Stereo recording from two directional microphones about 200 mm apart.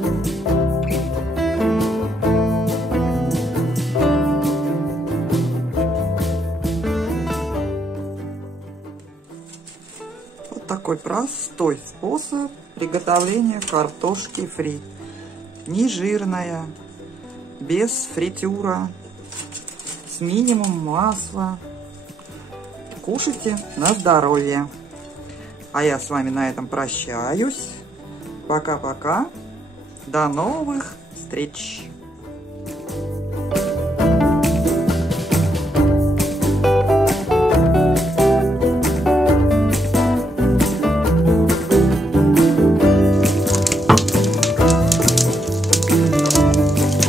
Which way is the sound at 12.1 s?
20° right (ahead or behind).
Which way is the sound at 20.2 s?
30° right (ahead or behind).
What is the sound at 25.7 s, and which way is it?
Speech, centre (ahead or behind).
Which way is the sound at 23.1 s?
25° right (ahead or behind).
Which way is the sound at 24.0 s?
25° right (ahead or behind).